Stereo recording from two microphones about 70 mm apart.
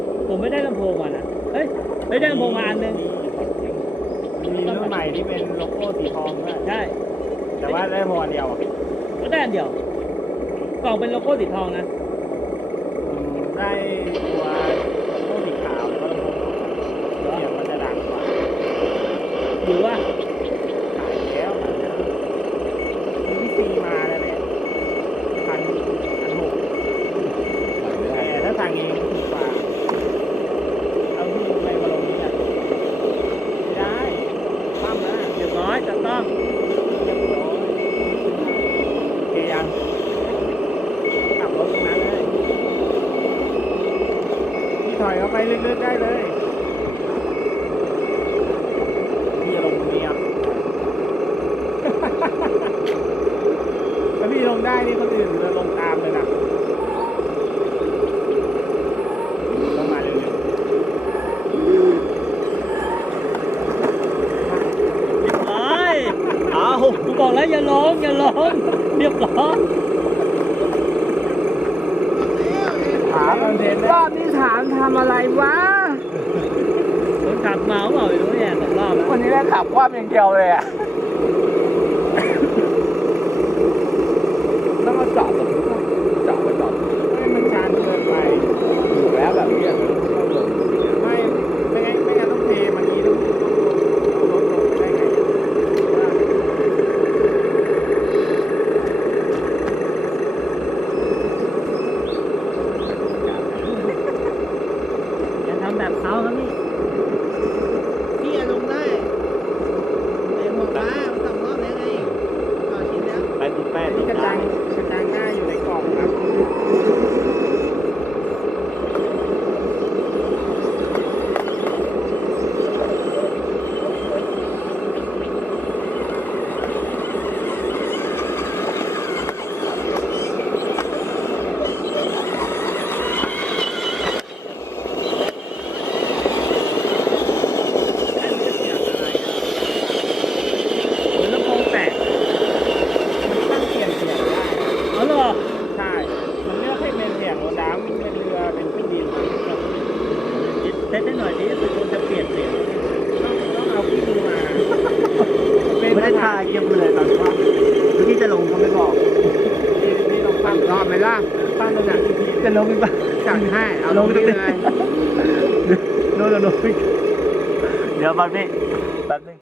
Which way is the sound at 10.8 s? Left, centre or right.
Centre.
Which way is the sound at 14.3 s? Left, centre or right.
Centre.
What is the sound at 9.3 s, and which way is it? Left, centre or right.
Speech, centre.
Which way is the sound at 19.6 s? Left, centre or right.
Centre.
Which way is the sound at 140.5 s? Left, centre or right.
Centre.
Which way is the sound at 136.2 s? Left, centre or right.
Left.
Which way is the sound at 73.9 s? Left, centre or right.
Right.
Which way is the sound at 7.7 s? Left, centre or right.
Left.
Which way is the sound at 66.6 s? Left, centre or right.
Centre.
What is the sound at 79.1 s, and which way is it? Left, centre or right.
Speech, centre.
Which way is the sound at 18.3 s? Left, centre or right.
Centre.